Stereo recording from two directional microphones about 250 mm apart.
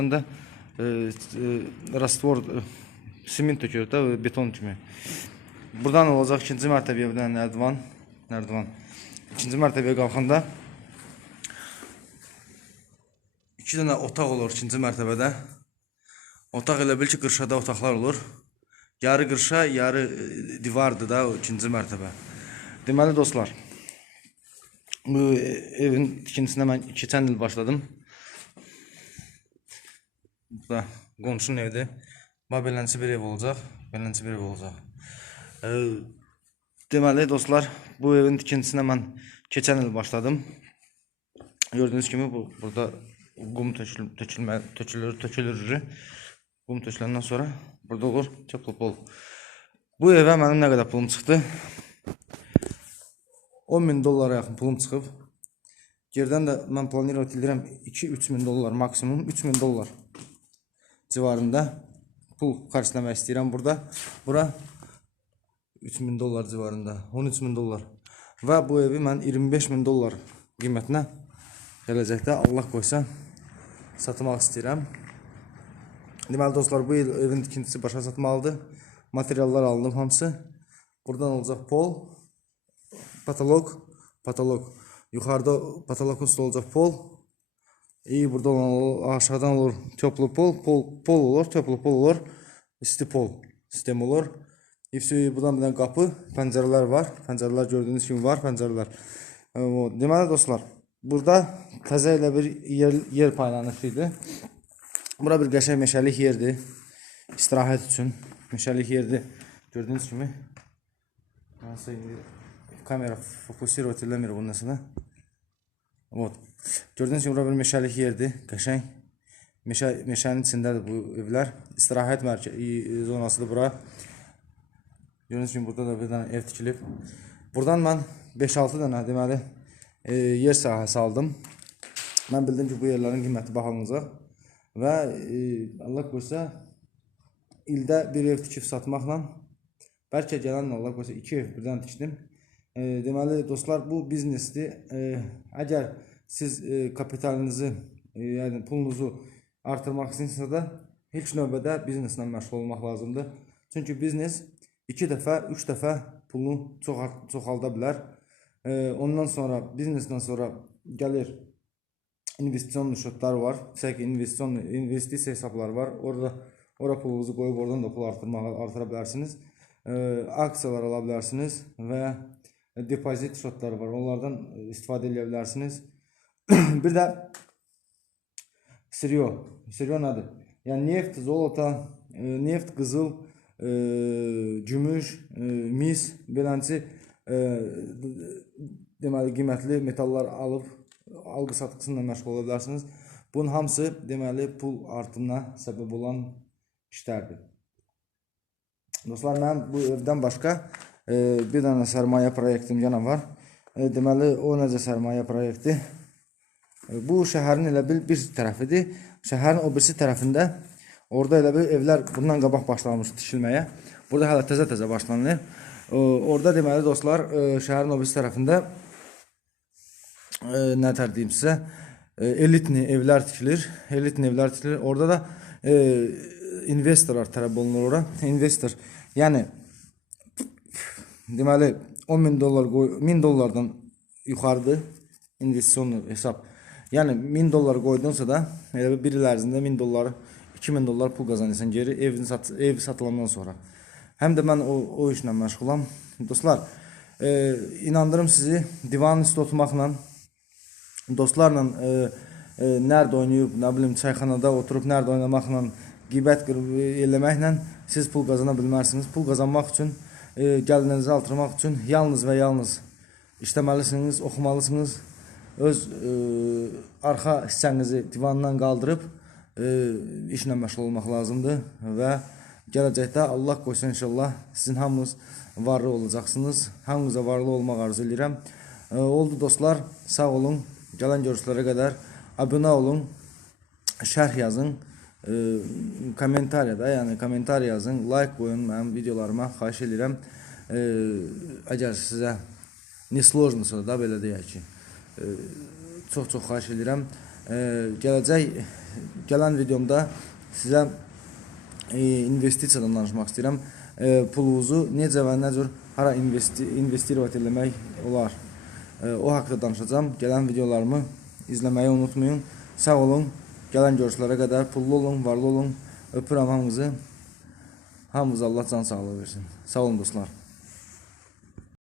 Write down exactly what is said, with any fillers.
Da e, e, rastvor e, simint döküyoruz da beton kimi. Buradan olacak ikinci mərtəbəyə bir dənə nərdivan, nərdivan. İkinci mərtəbəyə qalxanda iki dənə otaq olur ikinci mərtəbədə. Otaq elə bil ki, qırşada otaqlar olur. Yarı qırşa, yarı divardır da o ikinci mərtəbə. Deməli dostlar, bu evin tikintisinə mən keçən il başladım. Bu da qonşunun evdir. Belənçi bir ev olacaq. Belənçi bir ev olacaq. E, deməli dostlar, bu evin tikintisinə mən keçən il başladım. Gördüğünüz kimi bu burada qum tökül, tökülmə, tökülür, tökülür. Qum töküləndən sonra burada olur çapol. Bu evə mənim nə qədər pulum çıxdı? on min dollara yaxın pulum çıxıb. Gerdən də mən planirovat edirəm iki üç min dollar maksimum, üç min dollar civarında pul xərcləmək istəyirəm burada. Bura üç min dollar civarında, on üç min dollar. Və bu evi mən iyirmi beş min dollar qiymətinə gələcəkdə Allah qoysa satmaq istəyirəm. Deməli dostlar, bu evin tikintisi başa satmalıdır. Materiallar alınıb hamısı. Buradan olacaq pol, patolog, patolog. Yuxarıda patologun üstü olacaq pol. İyi, buradan olur, aşağıdan olur toplu pol, pol, pol olur, toplu pol olur, isti pol sistem olur. İfsi buradan bir dənə qapı, pəncərələr var. Pəncərələr gördüyünüz kimi var, pəncərələr. Deməli dostlar, burada təzə ilə bir yer, yer paylanışıydı. Bura bir qəşəng meşəlik yerdir. İstirahət üçün meşəlik yerdir. Gördüyünüz kimi. Nasıl kamera fokusirovat eləmir bunun nəsinə. Вот. Gördüyünüz kimi bura bir meşəlik yerdir. Qəşəng. Meşə, meşənin içindədir bu evlər. İstirahət mərkəzi zonasıdır bura. Gördüyünüz kimi burada da bir dənə ev tikilib. Buradan mən beş altı dənə deməli e, yer sahəsi aldım. Mən bildim ki, bu yerlərin qiyməti bahalınacaq. Və e, Allah qoysa ildə bir ev tikib satmaqla bəlkə gələn Allah qoysa iki ev birdən tikdim. E, deməli dostlar, bu biznesdir. E, əgər siz e, kapitalınızı, e, yəni pulunuzu artırmaq istəyirsinizsə də ilk növbədə bizneslə məşğul olmaq lazımdır. Çünki biznes iki dəfə, üç dəfə pulunu çoxalda bilər. E, ondan sonra biznesdən sonra gəlir investisiyon şotlar var. Səki investisiyon investisiya hesabları var. Orada ora pulunuzu qoyub oradan da pul artırmağa artıra bilərsiniz. E, aksiyalar ala bilərsiniz və depozit şotları var. Onlardan istifadə edə bilərsiniz. Bir de sıryo. Sıryo nedir? Yani neft, zolota, e, neft, kızıl, e, gümüş, e, mis, belançı e, deməli qiymətli metallar alıb algı satqısından məşğul ola bilərsiniz. Bunun hamısı deməli pul artımına səbəb olan işlərdir. Dostlar, mənim bu evdən başqa e, bir dənə sərmayə proyektim yana var. E, deməli o necə sərmayə proyekti? E, bu şəhərin elə bil bir tərəfidir. Şəhərin o birisi tərəfində orada elə bil evlər bundan qabaq başlanmış tikilməyə. Burada hələ təzə-təzə başlanır. E, orada deməli dostlar, e, şəhərin o birisi tərəfində e, nə tər deyim sizə, e, elitni evlər tikilir. Elitni evlər tikilir. Orada da e, investorlar tələb olunur ora. Investor, yəni deməli on min dollar qoy, min dollardan yuxarıdır investisiyon hesab. Yəni min dollar qoydunsa da elə bir il ərzində min dollar, iki min dollar pul qazanırsan geri evini sat, ev satılandan sonra. Həm də mən o, o işlə məşğulam. Dostlar, e, inandırım sizi, divanın üstü oturmaqla, dostlarla e, e, nerede oynayıb, nə bilim çayxanada oturub nerede oynamaqla, qeybət eləməklə siz pul qazana bilmərsiniz. Pul qazanmaq üçün, e, gəlirinizi artırmaq üçün yalnız və yalnız işləməlisiniz, oxumalısınız. Öz e, arxa hissənizi divandan qaldırıb e, işlə məşğul olmaq lazımdır və gələcəkdə Allah qoysa inşallah sizin hamınız varlı olacaqsınız. Hamınıza varlı olmaq arzu edirəm. E, oldu dostlar, sağ olun. Gələn görüşlərə qədər abunə olun, şərh yazın, e, kommentariyada, yəni kommentar yazın, like qoyun mənim videolarıma, xahiş edirəm. E, əgər sizə ne sложноsa da belə deyək ki, çox-çox xahiş edirəm. Gələcək, gələn videomda sizə investisiyadan danışmaq istəyirəm. Pulunuzu necə və nə cür hara investi investirat eləmək olar. O haqqda danışacağım. Gələn videolarımı izləməyi unutmayın. Sağ olun. Gələn görüşlərə qədər pullu olun, varlı olun. Öpürəm hamınızı. Hamınıza Allah can sağlığı versin. Sağ olun dostlar.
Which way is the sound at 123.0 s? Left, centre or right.
Left.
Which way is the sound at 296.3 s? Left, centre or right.
Centre.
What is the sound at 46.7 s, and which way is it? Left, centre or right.
A man's voice, left.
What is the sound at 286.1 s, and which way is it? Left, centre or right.
Speech, centre.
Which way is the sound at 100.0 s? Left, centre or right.
Centre.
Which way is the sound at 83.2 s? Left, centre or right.
Centre.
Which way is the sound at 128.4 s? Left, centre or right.
Centre.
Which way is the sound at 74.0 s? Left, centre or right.
Centre.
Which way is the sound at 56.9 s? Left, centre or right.
Left.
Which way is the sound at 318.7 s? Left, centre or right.
Left.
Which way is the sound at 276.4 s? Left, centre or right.
Centre.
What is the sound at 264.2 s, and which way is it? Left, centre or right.
Speech, left.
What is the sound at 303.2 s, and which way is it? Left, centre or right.
Speech, centre.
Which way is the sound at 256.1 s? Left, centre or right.
Centre.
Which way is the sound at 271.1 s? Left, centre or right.
Centre.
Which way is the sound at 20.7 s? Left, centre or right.
Left.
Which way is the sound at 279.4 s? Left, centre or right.
Centre.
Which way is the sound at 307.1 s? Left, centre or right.
Left.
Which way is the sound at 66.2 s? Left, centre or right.
Left.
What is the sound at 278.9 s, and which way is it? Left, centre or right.
Speech, centre.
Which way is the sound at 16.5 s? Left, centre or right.
Left.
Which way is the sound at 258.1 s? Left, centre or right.
Centre.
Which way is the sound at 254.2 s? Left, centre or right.
Centre.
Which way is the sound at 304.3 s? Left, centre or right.
Left.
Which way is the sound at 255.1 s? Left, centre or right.
Centre.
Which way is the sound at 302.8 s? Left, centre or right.
Left.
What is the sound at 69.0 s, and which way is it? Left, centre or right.
A man's voice, centre.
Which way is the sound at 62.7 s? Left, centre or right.
Centre.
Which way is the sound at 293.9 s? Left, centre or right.
Centre.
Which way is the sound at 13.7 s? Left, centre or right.
Left.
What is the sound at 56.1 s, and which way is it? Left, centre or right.
A man's voice, centre.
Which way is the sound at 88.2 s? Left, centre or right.
Centre.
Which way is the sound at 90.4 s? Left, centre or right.
Centre.